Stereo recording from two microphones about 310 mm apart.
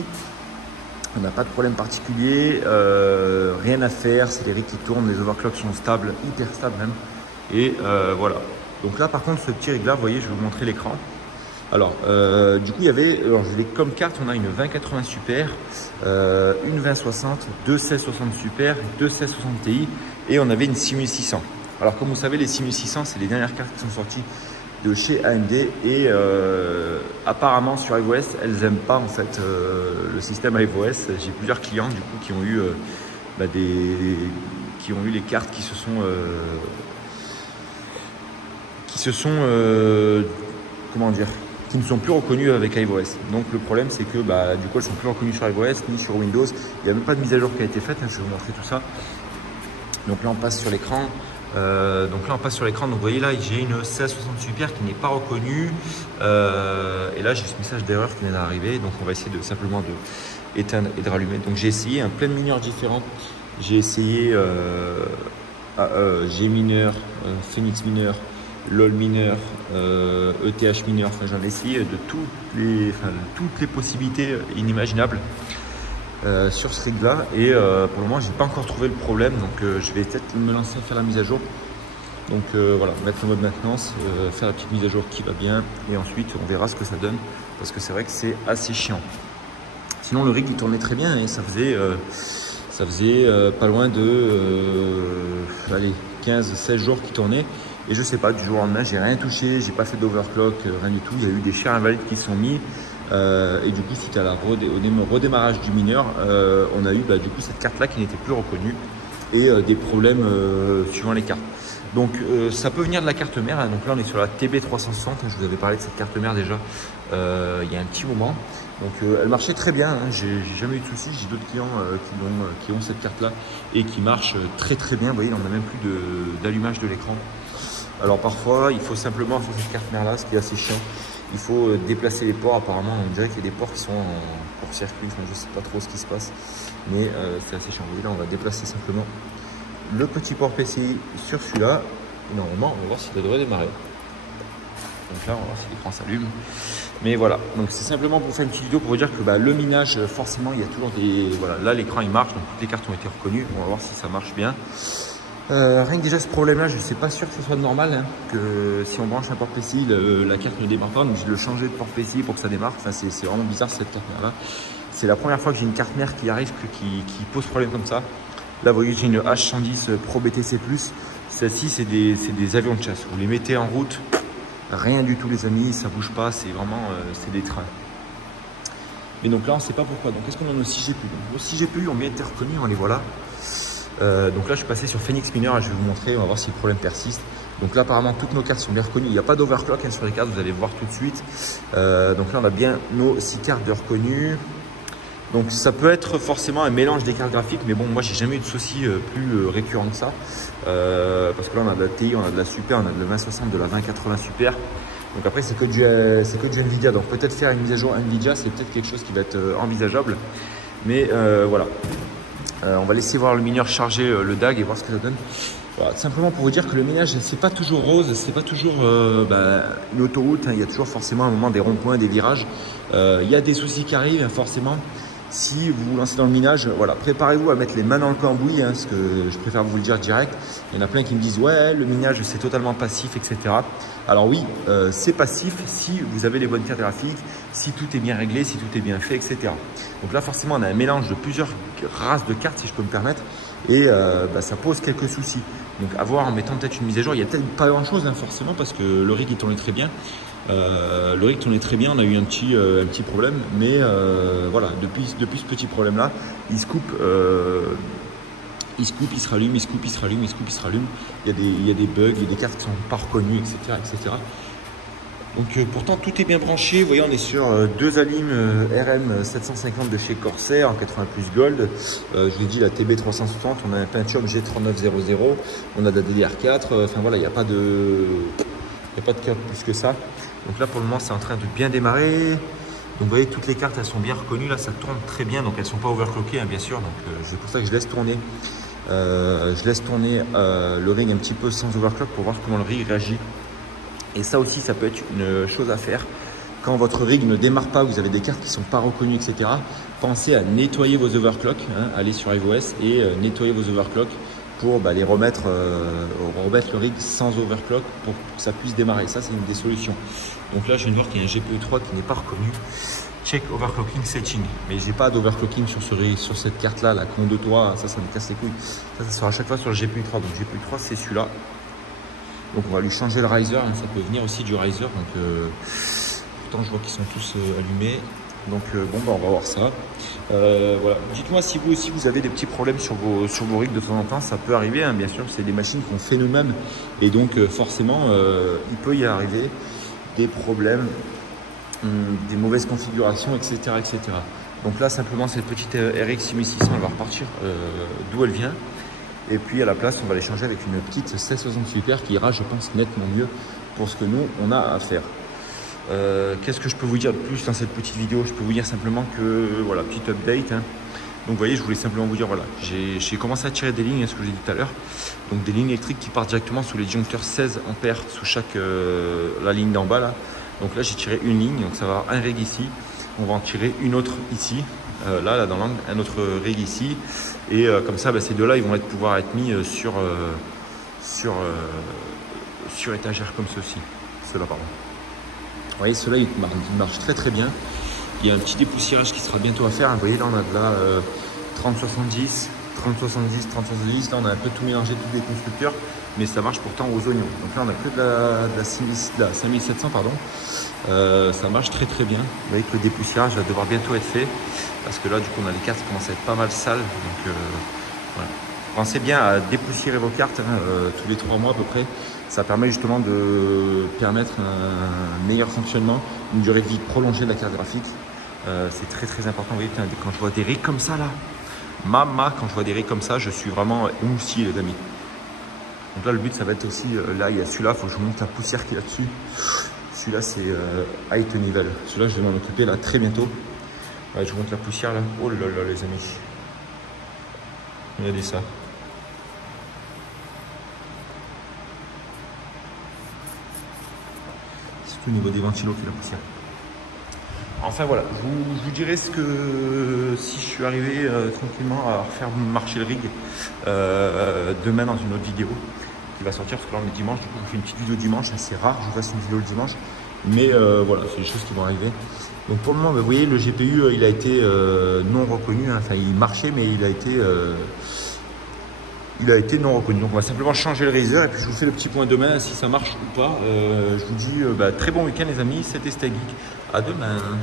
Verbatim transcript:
On n'a pas de problème particulier, euh, rien à faire, c'est les rigs qui tournent, les overclocks sont stables, hyper stables même. Et euh, voilà. Donc là par contre ce petit rig là, vous voyez, je vais vous montrer l'écran. Alors euh, du coup il y avait, alors, je l'ai comme carte, on a une vingt quatre-vingts Super, euh, une vingt soixante, deux seize soixante Super, deux seize soixante Ti et on avait une six mille six cents. Alors comme vous savez les six mille six cents c'est les dernières cartes qui sont sorties de chez A M D et euh, apparemment sur EvoS elles n'aiment pas en fait euh, le système EvoS. J'ai plusieurs clients du coup qui ont eu euh, bah, des qui ont eu les cartes qui se sont euh, qui se sont euh, comment dire qui ne sont plus reconnues avec EvoS. Donc le problème c'est que bah, du coup elles sont plus reconnues sur EvoS ni sur Windows. Il n'y a même pas de mise à jour qui a été faite, hein, je vais vous montrer tout ça. Donc là on passe sur l'écran. Euh, donc là on passe sur l'écran, donc vous voyez là j'ai une seize soixante Super qui n'est pas reconnue euh, et là j'ai ce message d'erreur qui vient d'arriver, donc on va essayer de simplement de éteindre et de rallumer. Donc j'ai essayé un plein de mineurs différents, j'ai essayé euh, euh, G mineur, euh, Phoenix mineur, LOL mineur, euh, E T H mineur, enfin j'en ai essayé de toutes les, enfin, toutes les possibilités inimaginables. Euh, sur ce rig là et euh, pour le moment j'ai pas encore trouvé le problème, donc euh, je vais peut-être me lancer à faire la mise à jour. Donc euh, voilà, mettre le mode maintenance, euh, faire la petite mise à jour qui va bien et ensuite on verra ce que ça donne parce que c'est vrai que c'est assez chiant. Sinon le rig il tournait très bien et ça faisait euh, ça faisait euh, pas loin de euh, allez, quinze seize jours qu'il tournait et je sais pas, du jour au lendemain j'ai rien touché, j'ai pas fait d'overclock, rien du tout. Il y a eu des chers invalides qui sont mis. Euh, et du coup suite à la redé au redémarrage du mineur euh, on a eu bah, du coup cette carte là qui n'était plus reconnue et euh, des problèmes euh, suivant les cartes. Donc euh, ça peut venir de la carte mère, hein. Donc là on est sur la T B trois cent soixante, je vous avais parlé de cette carte mère déjà euh, il y a un petit moment. Donc euh, elle marchait très bien, hein. J'ai jamais eu de soucis, j'ai d'autres clients euh, qui, ont, euh, qui ont cette carte là et qui marche très très bien. Vous voyez on n'a même plus d'allumage de, de l'écran. Alors parfois il faut simplement sur cette carte mère là, ce qui est assez chiant, il faut déplacer les ports. Apparemment on dirait qu'il y a des ports qui sont en court-circuit, enfin, je ne sais pas trop ce qui se passe, mais euh, c'est assez chiant. Là on va déplacer simplement le petit port P C I sur celui-là. Normalement on va voir s'il devrait démarrer. Donc là on va voir si l'écran s'allume. Mais voilà, donc c'est simplement pour faire une petite vidéo pour vous dire que bah, le minage, forcément il y a toujours des... Voilà, là l'écran il marche, donc toutes les cartes ont été reconnues. On va voir si ça marche bien. Euh, rien que déjà ce problème là, je ne suis pas sûr que ce soit normal, hein, que si on branche un port P C I, le, la carte ne démarre pas, donc je dois changer de port P C I pour que ça démarre. Enfin, c'est vraiment bizarre cette carte mère là. C'est la première fois que j'ai une carte mère qui arrive, que, qui, qui pose problème comme ça. Là vous voyez j'ai une H cent dix Pro B T C plus. Celle-ci c'est des, des avions de chasse, vous les mettez en route, rien du tout les amis, ça bouge pas, c'est vraiment euh, c'est des trains. Mais donc là on ne sait pas pourquoi. Donc qu'est-ce qu'on a nos six G P U? Donc, nos six G P U ont bien été reconnus, on les voit là. Euh, donc là je suis passé sur Phoenix mineur et je vais vous montrer, on va voir si le problème persiste. Donc là apparemment toutes nos cartes sont bien reconnues, il n'y a pas d'overclock hein, sur les cartes, vous allez voir tout de suite. Euh, donc là on a bien nos six cartes de reconnues. Donc ça peut être forcément un mélange des cartes graphiques, mais bon moi j'ai jamais eu de soucis euh, plus euh, récurrents que ça. Euh, parce que là on a de la T I, on a de la Super, on a de la vingt soixante, de la vingt quatre-vingts Super. Donc après c'est que du euh, c'est que du Nvidia, donc peut-être faire une mise à jour Nvidia c'est peut-être quelque chose qui va être euh, envisageable. Mais euh, voilà. Euh, on va laisser voir le mineur charger euh, le D A G et voir ce que ça donne. Voilà, simplement pour vous dire que le ménage c'est pas toujours rose, c'est pas toujours euh, bah, une autoroute, hein. Il y a toujours forcément à un moment des ronds-points, des virages. Euh, il y a des soucis qui arrivent hein, forcément. Si vous vous lancez dans le minage, voilà, préparez-vous à mettre les mains dans le cambouis, hein, parce que je préfère vous le dire direct. Il y en a plein qui me disent ouais le minage c'est totalement passif, et cetera. Alors oui, euh, c'est passif si vous avez les bonnes cartes graphiques, si tout est bien réglé, si tout est bien fait, et cetera. Donc là forcément on a un mélange de plusieurs races de cartes si je peux me permettre, et euh, bah, ça pose quelques soucis. Donc à voir en mettant peut-être une mise à jour, il n'y a peut-être pas grand chose hein, forcément parce que le rig il tournait très bien. Euh, le rig tournait très bien, on a eu un petit, euh, un petit problème, mais euh, voilà, depuis, depuis ce petit problème là, il se coupe, euh, Il se coupe, il se rallume, il se coupe, il se rallume, il se coupe, il se rallume. Il y a des, il y a des bugs, il y a des cartes qui ne sont pas reconnues, et cetera, et cetera. Donc euh, pourtant tout est bien branché. Vous voyez, on est sur euh, deux Alim euh, R M sept cent cinquante de chez Corsair en quatre-vingts plus Gold. Euh, je l'ai dit, la T B trois cent soixante, on a un Pentium G trente-neuf zéro zéro, on a de la D D R quatre. Euh, enfin voilà, il n'y a pas de, il n'y a pas de cœur plus que ça. Donc là pour le moment c'est en train de bien démarrer. Donc vous voyez, toutes les cartes elles sont bien reconnues. Là ça tourne très bien, donc elles ne sont pas overclockées hein, bien sûr. Donc euh, c'est pour ça que je laisse tourner. Euh, je laisse tourner euh, le ring un petit peu sans overclock pour voir comment le ring réagit. Et ça aussi, ça peut être une chose à faire. Quand votre rig ne démarre pas, vous avez des cartes qui ne sont pas reconnues, et cetera. Pensez à nettoyer vos overclocks, hein, allez sur iOS et euh, nettoyer vos overclocks pour bah, les remettre, euh, remettre le rig sans overclock pour que ça puisse démarrer. Ça, c'est une des solutions. Donc là, je viens de voir qu'il y a un G P U trois qui n'est pas reconnu. Check overclocking setting. Mais j'ai pas d'overclocking sur, ce, sur cette carte-là, la con de toi, ça, ça me casse les couilles. Ça, ça sera à chaque fois sur le G P U trois. Donc G P U trois, c'est celui-là. Donc on va lui changer le riser, hein, ça peut venir aussi du riser. Donc euh, pourtant je vois qu'ils sont tous euh, allumés. Donc euh, bon bah on va voir ça. Euh, voilà. Dites-moi si vous aussi vous avez des petits problèmes sur vos, sur vos rigs de temps en temps, ça peut arriver, hein, bien sûr, c'est des machines qu'on fait nous-mêmes. Et donc euh, forcément euh, il peut y arriver des problèmes, hum, des mauvaises configurations, et cetera et cetera. Donc là simplement cette petite R X six mille six cents elle va repartir euh, d'où elle vient. Et puis à la place, on va les changer avec une petite seize soixante Super qui ira, je pense, nettement mieux pour ce que nous, on a à faire. Euh, Qu'est-ce que je peux vous dire de plus dans cette petite vidéo? Je peux vous dire simplement que, voilà, petite update. Hein. Donc vous voyez, je voulais simplement vous dire, voilà, j'ai commencé à tirer des lignes, hein, ce que j'ai dit tout à l'heure. Donc des lignes électriques qui partent directement sous les disjoncteurs seize ampères sous chaque, euh, la ligne d'en bas là. Donc là, j'ai tiré une ligne, donc ça va avoir un rig ici. On va en tirer une autre ici. Euh, là, là dans l'angle, un autre rig ici, et euh, comme ça bah, ces deux là ils vont être, pouvoir être mis euh, sur euh, sur euh, sur étagère comme ceci, ceux-là pardon. Vous voyez, ceux-là ils marchent très très bien. Il y a un petit dépoussiérage qui sera bientôt à faire. Vous voyez là on a de la euh, trente soixante-dix, trente soixante-dix, trente soixante-dix, là on a un peu tout mélangé, tous les constructeurs, mais ça marche pourtant aux oignons. Donc là on a que de la, de la, six mille sept cents pardon. Euh, ça marche très très bien. Vous voyez que le dépoussiérage va devoir bientôt être fait parce que là du coup on a les cartes qui commencent à être pas mal sales. Donc euh, voilà. Pensez bien à dépoussiérer vos cartes hein, euh, tous les trois mois à peu près. Ça permet justement de permettre un meilleur fonctionnement, une durée de vie prolongée de la carte graphique. Euh, c'est très très important. Vous voyez, quand je vois des rigs comme ça là, Mama, quand je vois des rigs comme ça, je suis vraiment émoustillé les amis. Donc là le but ça va être aussi, euh, là il y a celui-là, il faut que je vous montre la poussière qu'il y a dessus. Celui-là c'est euh, height level. Celui-là je vais m'en occuper là très bientôt. Ouais, je vous montre la poussière là. Oh là là les amis. Regardez ça. Surtout au niveau des ventilos qui est la poussière. Enfin voilà, je vous, je vous dirai ce que si je suis arrivé euh, tranquillement à refaire marcher le rig euh, demain dans une autre vidéo qui va sortir, parce que là on est dimanche, du coup je fais une petite vidéo dimanche, c'est rare que je fasse une vidéo le dimanche, mais euh, voilà, c'est des choses qui vont arriver. Donc pour le moment, bah, vous voyez, le G P U il a été euh, non reconnu, hein. Enfin il marchait mais il a été euh, il a été non reconnu. Donc on va simplement changer le riser et puis je vous fais le petit point demain si ça marche ou pas. Euh, je vous dis euh, bah, très bon week-end les amis, c'était Stay Geek, à demain.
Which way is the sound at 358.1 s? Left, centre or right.
Centre.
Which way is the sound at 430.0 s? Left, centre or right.
Centre.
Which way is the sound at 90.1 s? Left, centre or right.
Centre.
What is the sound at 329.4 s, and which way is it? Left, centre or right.
A man's voice, centre.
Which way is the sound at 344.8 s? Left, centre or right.
Centre.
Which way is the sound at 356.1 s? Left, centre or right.
Centre.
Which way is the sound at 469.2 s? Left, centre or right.
Centre.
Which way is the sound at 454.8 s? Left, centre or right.
Centre.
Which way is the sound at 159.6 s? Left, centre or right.
Centre.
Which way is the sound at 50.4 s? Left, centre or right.
Centre.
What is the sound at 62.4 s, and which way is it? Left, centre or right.
A man's voice, right.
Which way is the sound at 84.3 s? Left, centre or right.
Centre.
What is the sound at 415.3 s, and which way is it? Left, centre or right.
A man's voice, centre.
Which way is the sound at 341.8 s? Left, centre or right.
Centre.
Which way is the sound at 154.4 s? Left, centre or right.
Centre.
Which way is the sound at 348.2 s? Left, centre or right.
Centre.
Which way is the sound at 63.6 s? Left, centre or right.
Centre.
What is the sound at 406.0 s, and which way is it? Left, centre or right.
A man's voice, centre.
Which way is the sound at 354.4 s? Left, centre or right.
Centre.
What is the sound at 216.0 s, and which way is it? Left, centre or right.
A man's voice, centre.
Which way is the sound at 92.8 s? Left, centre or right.
Centre.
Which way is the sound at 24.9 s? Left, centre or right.
Centre.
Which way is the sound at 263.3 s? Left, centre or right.
Centre.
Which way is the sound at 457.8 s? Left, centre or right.
Centre.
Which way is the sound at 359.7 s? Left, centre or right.
Centre.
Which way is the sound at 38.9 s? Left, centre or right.
Centre.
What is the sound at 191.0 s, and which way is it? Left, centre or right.
A man's voice, centre.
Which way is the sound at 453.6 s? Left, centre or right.
Centre.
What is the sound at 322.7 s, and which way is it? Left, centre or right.
A man's voice, centre.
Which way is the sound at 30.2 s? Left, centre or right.
Centre.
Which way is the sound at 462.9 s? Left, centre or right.
Centre.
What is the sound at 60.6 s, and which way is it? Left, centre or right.
A man's voice, centre.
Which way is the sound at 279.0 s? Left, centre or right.
Centre.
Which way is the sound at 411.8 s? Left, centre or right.
Centre.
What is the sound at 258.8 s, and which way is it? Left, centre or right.
Speech, centre.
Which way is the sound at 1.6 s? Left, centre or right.
Centre.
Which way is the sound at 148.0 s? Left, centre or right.
Centre.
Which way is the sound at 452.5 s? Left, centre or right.
Centre.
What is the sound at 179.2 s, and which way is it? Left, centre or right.
A man's voice, centre.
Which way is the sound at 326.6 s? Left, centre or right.
Centre.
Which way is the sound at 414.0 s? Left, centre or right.
Centre.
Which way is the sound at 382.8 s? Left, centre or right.
Centre.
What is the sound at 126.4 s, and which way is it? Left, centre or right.
Speech, centre.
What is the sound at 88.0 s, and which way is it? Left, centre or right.
Speech, centre.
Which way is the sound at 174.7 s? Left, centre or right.
Centre.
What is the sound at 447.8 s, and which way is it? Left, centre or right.
Speech, centre.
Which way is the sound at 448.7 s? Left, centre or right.
Centre.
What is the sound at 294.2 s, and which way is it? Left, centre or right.
A man's voice, centre.